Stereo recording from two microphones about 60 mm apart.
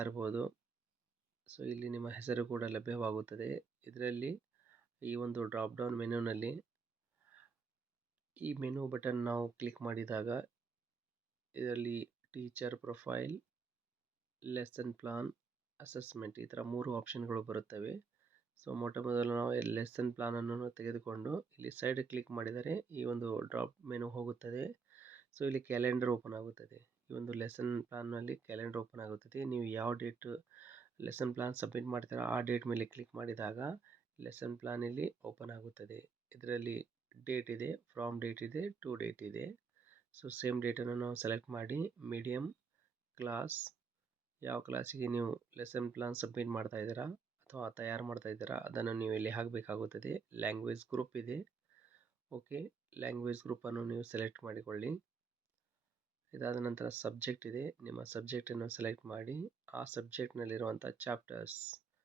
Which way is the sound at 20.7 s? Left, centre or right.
Right.